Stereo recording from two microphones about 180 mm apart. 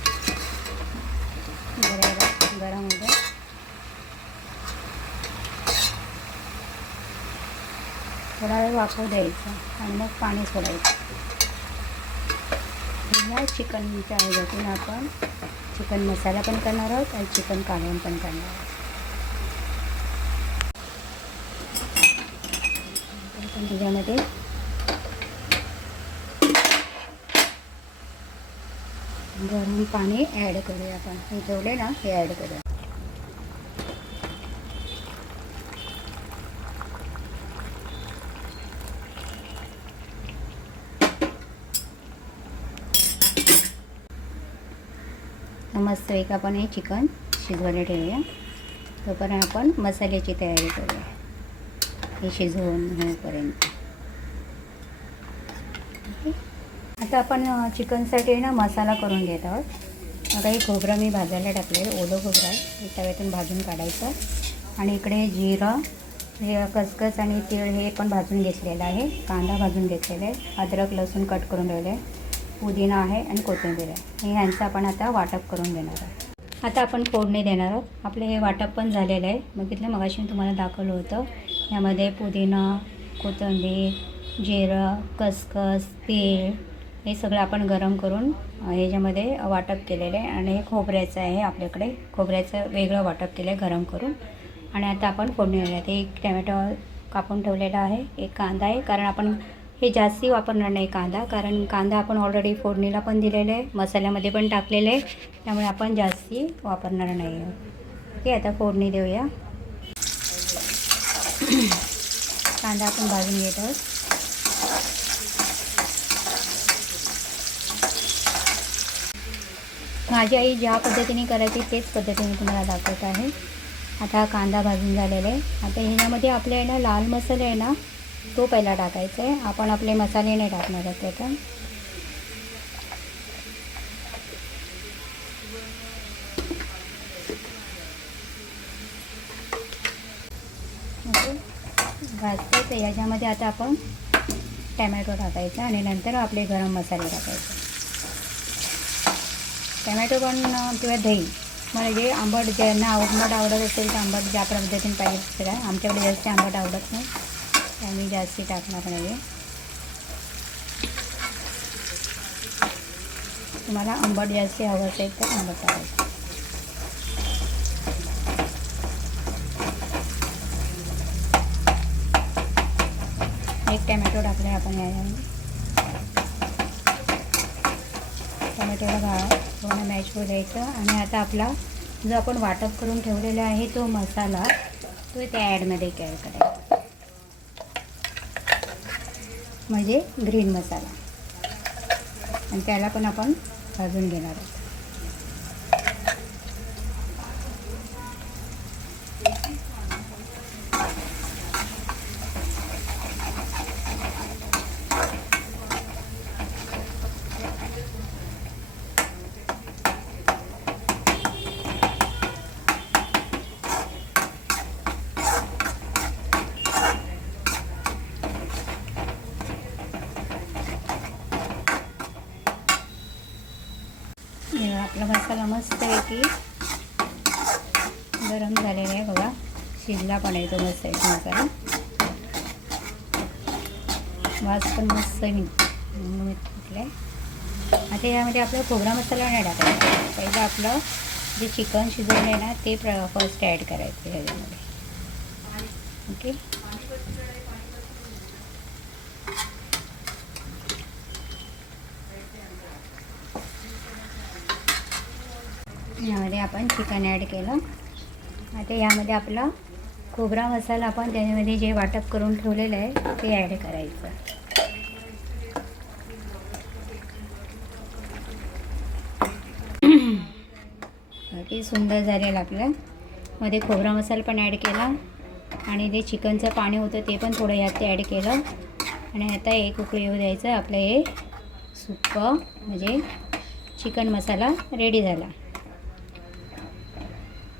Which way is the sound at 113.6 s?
Centre (ahead or behind).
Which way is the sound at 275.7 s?
30° left (ahead or behind).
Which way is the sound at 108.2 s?
10° left (ahead or behind).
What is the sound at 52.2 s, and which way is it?
Dishes, 25° left (ahead or behind).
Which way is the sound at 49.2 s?
25° left (ahead or behind).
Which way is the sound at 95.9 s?
10° right (ahead or behind).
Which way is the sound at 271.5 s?
25° left (ahead or behind).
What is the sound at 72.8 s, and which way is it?
A woman's voice, 10° left (ahead or behind).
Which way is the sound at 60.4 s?
10° left (ahead or behind).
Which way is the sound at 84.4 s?
5° right (ahead or behind).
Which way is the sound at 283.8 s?
30° left (ahead or behind).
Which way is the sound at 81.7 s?
Centre (ahead or behind).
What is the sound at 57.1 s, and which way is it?
Speech, 15° left (ahead or behind).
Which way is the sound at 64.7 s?
5° left (ahead or behind).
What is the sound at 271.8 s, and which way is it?
Speech, 25° left (ahead or behind).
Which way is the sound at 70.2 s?
10° left (ahead or behind).